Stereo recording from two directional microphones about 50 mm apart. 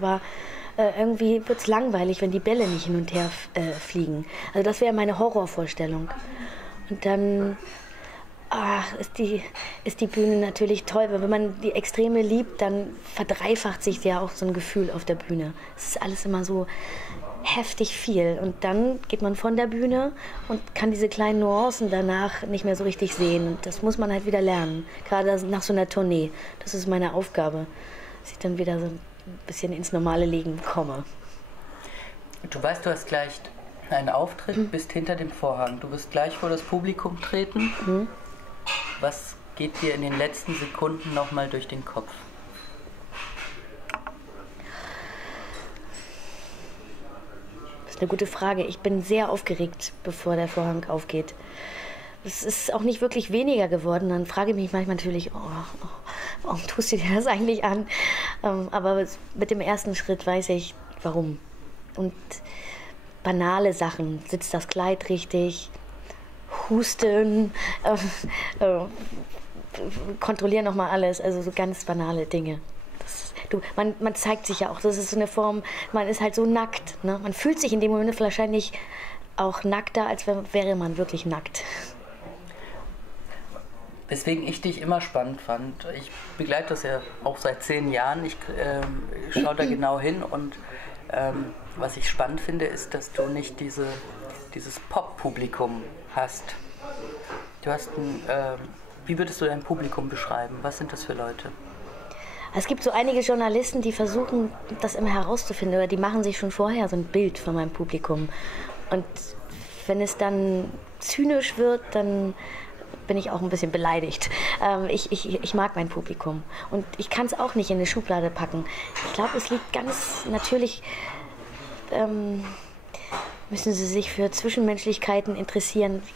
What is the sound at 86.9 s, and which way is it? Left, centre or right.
Speech, left.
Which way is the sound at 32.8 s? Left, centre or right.
Left.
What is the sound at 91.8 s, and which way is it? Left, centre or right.
Speech, left.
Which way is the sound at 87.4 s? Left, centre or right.
Left.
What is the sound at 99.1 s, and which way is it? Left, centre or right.
Speech, left.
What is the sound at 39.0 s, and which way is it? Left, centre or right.
Speech, left.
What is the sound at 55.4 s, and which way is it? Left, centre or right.
Dog, centre.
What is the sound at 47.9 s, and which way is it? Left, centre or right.
A woman's voice, centre.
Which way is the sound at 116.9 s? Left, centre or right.
Centre.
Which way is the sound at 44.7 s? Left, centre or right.
Centre.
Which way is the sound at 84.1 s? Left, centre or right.
Left.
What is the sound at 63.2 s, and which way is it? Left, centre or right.
Speech, centre.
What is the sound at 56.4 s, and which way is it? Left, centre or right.
A woman's voice, centre.